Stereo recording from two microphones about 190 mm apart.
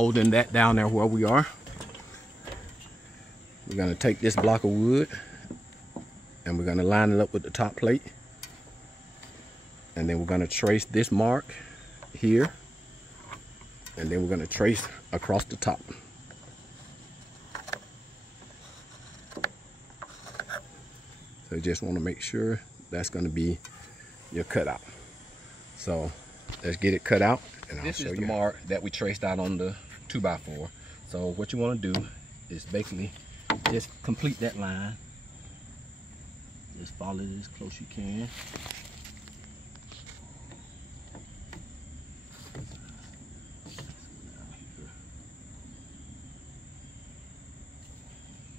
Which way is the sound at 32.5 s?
5° right (ahead or behind).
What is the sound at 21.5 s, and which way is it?
Speech, 5° left (ahead or behind).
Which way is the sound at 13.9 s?
10° right (ahead or behind).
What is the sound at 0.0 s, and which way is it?
Speech, 5° left (ahead or behind).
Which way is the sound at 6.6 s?
5° left (ahead or behind).